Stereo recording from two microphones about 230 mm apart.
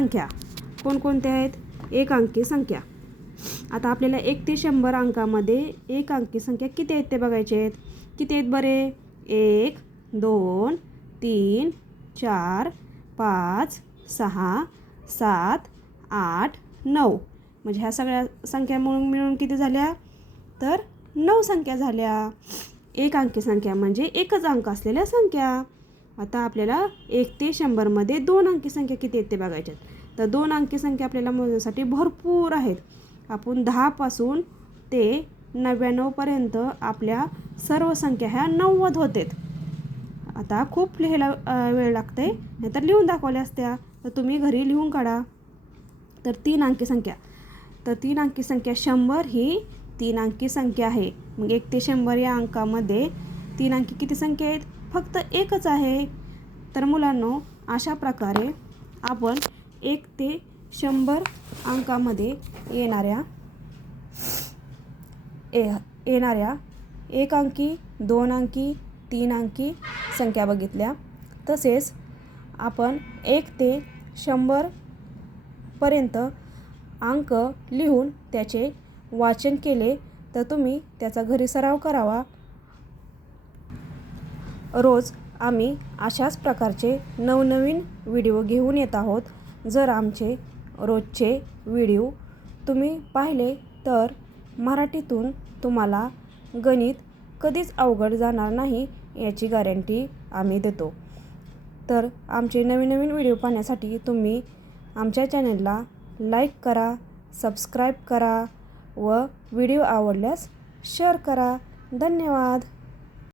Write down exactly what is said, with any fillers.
संख्या कोणकोणत्या आहेत? एक अंकी संख्या. आता आपल्याला एक ते शंभर अंकामध्ये एक अंकी संख्या किती आहेत ते बघायचे आहेत. किती आहेत बरे? एक, दोन, तीन, चार, पाच, सहा, सात, आठ, नऊ. म्हणजे ह्या सगळ्या संख्या मिळून मिळून किती झाल्या? तर नऊ संख्या झाल्या. एक अंकी संख्या म्हणजे एकच अंक असलेल्या संख्या. आता आपल्याला एक ते शंभरमध्ये दोन अंकी संख्या किती आहेत ते बघायचे आहेत. तर दोन अंकी संख्या आपल्याला मोजण्यासाठी भरपूर आहेत. आपण दहापासून ते नव्याण्णवपर्यंत आपल्या सर्व संख्या ह्या नव्वद होतेत. आता खूप लिहायला वेळ लागते, नाहीतर लिहून दाखवल्या असत्या. तर तुम्ही घरी लिहून काढा. तर तीन अंकी संख्या, तर तीन अंकी संख्या शंभर ही तीन अंकी संख्या आहे. मग एक ते शंभर या अंकामध्ये तीन अंकी किती संख्या आहेत? फक्त एकच आहे. तर मुलांनो, अशा प्रकारे आपण एक ते शंभर अंकामध्ये येणाऱ्या ए येणाऱ्या एक अंकी, दोन अंकी, तीन अंकी संख्या बघितल्या. तसेच आपण एक ते शंभरपर्यंत अंक लिहून त्याचे वाचन केले. तर तुम्ही त्याचा घरी सराव करावा. रोज आम्ही अशाच प्रकारचे नवनवीन व्हिडिओ घेऊन येत आहोत. जर आमचे रोजचे व्हिडिओ तुम्ही पाहिले तर मराठीतून तुम्हाला गणित कधीच अवघड जाणार नाही याची गॅरंटी आम्ही देतो. तर आमचे नवीन नवीन व्हिडिओ पाहण्यासाठी तुम्ही आमच्या चॅनलला लाईक करा, सबस्क्राईब करा व व्हिडिओ आवडल्यास शेअर करा. धन्यवाद.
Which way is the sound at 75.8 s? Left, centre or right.
Centre.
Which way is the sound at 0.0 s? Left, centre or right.
Centre.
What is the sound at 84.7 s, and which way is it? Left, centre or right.
A woman's voice, centre.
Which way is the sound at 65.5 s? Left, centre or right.
Centre.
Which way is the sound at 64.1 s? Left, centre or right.
Centre.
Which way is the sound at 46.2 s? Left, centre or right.
Centre.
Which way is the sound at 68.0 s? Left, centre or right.
Centre.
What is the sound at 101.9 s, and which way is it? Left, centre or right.
A woman's voice, centre.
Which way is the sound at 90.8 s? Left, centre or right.
Centre.